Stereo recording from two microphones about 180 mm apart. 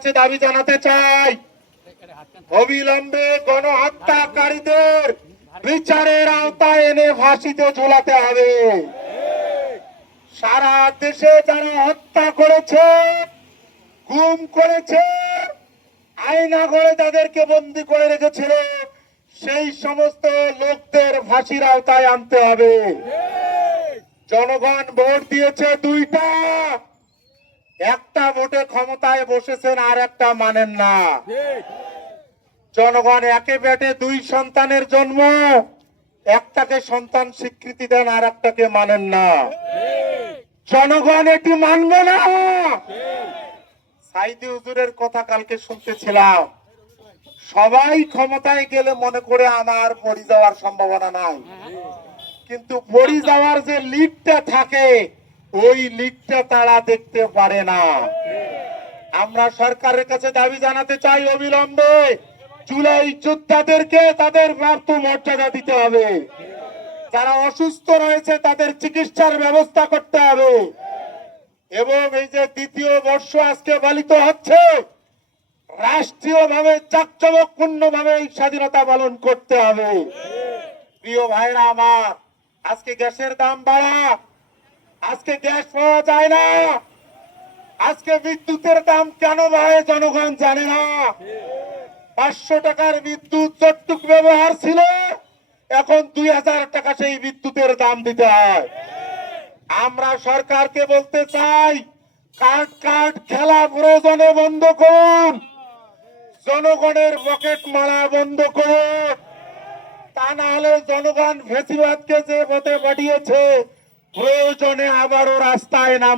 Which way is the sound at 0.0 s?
45° right (ahead or behind).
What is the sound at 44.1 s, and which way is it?
Speech, 50° right (ahead or behind).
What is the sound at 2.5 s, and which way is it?
Speech, 50° right (ahead or behind).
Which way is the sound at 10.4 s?
45° right (ahead or behind).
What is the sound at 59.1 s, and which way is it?
A man's voice, 45° right (ahead or behind).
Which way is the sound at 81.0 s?
45° right (ahead or behind).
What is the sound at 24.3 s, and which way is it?
Speech, 45° right (ahead or behind).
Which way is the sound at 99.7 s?
45° right (ahead or behind).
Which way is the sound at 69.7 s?
45° right (ahead or behind).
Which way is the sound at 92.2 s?
45° right (ahead or behind).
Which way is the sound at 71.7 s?
45° right (ahead or behind).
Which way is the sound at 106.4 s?
45° right (ahead or behind).